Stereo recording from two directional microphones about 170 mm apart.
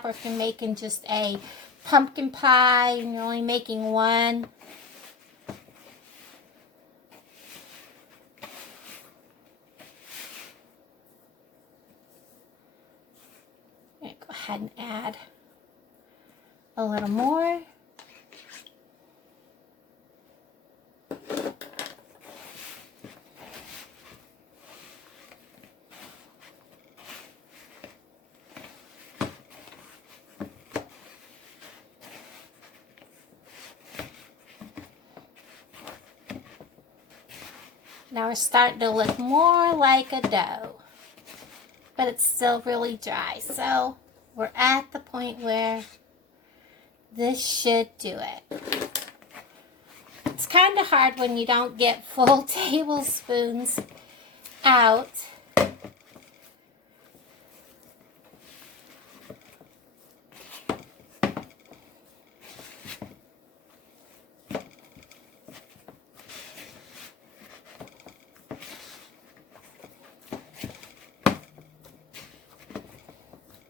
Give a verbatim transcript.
or if you're making just a pumpkin pie and you're only making one. I'm going to go ahead and add a little more. Now we're starting to look more like a dough, but it's still really dry. So we're at the point where this should do it. It's kind of hard when you don't get full tablespoons out.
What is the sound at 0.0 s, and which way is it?
A woman's voice, 25° right (ahead or behind).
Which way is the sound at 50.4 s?
30° right (ahead or behind).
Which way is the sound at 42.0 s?
25° right (ahead or behind).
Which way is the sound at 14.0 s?
25° right (ahead or behind).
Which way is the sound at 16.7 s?
15° right (ahead or behind).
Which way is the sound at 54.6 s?
30° right (ahead or behind).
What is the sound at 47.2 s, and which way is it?
A woman's voice, 25° right (ahead or behind).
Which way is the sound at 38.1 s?
25° right (ahead or behind).